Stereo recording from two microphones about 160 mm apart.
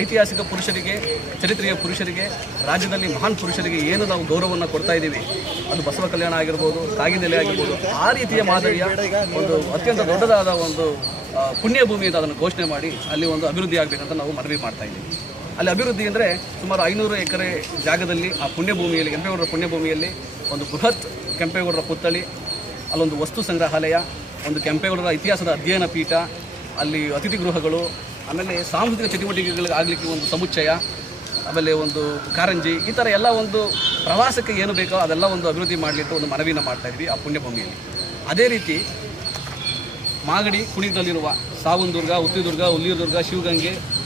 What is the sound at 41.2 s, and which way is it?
Speech, 5° right (ahead or behind).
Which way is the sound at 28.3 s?
Centre (ahead or behind).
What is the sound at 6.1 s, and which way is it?
Speech, 15° left (ahead or behind).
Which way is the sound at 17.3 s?
5° left (ahead or behind).